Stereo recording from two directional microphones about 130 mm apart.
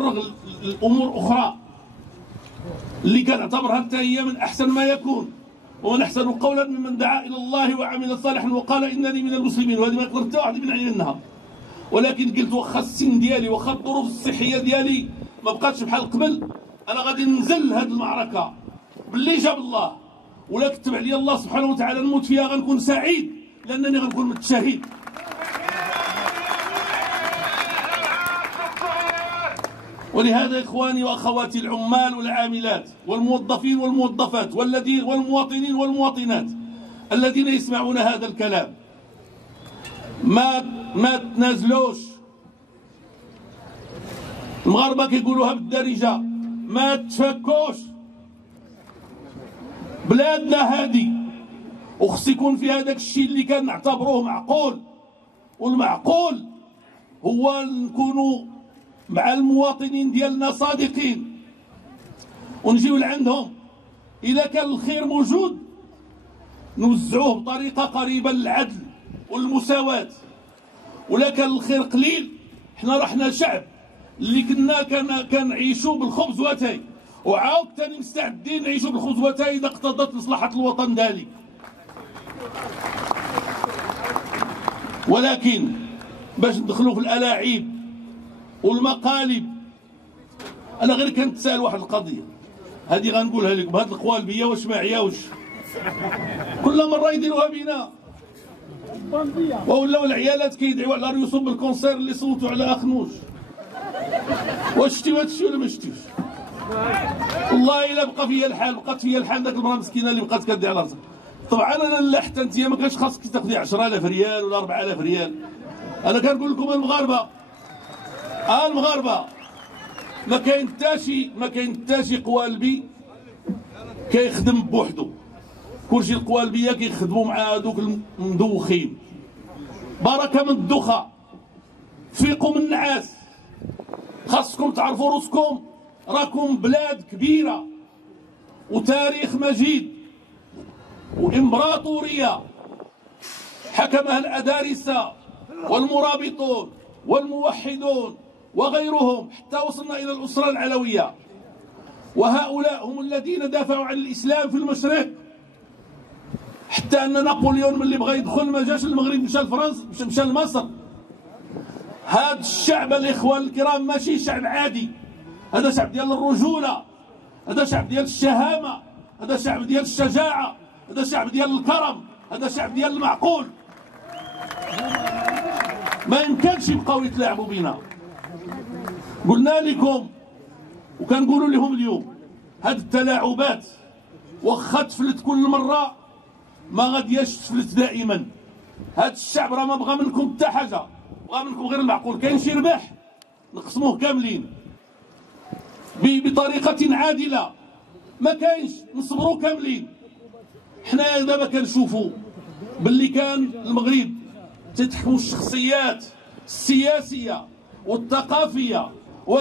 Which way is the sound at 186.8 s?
15° right (ahead or behind).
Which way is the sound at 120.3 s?
15° right (ahead or behind).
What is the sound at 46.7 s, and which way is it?
Speech, 15° right (ahead or behind).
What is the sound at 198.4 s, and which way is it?
A man's voice, 15° right (ahead or behind).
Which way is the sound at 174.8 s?
10° right (ahead or behind).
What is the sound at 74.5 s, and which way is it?
A man's voice, 15° right (ahead or behind).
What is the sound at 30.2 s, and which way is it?
A man's voice, 15° right (ahead or behind).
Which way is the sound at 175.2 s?
20° right (ahead or behind).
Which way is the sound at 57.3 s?
15° right (ahead or behind).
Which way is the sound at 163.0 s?
15° right (ahead or behind).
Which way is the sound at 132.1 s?
15° right (ahead or behind).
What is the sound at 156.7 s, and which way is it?
A man's voice, 15° right (ahead or behind).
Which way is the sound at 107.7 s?
15° right (ahead or behind).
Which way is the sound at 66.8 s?
15° right (ahead or behind).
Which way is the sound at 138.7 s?
15° right (ahead or behind).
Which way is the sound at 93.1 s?
15° right (ahead or behind).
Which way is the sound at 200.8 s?
15° right (ahead or behind).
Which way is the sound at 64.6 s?
15° right (ahead or behind).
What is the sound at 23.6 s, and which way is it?
A man's voice, 15° right (ahead or behind).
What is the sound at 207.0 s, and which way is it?
A man's voice, 20° right (ahead or behind).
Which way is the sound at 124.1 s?
15° right (ahead or behind).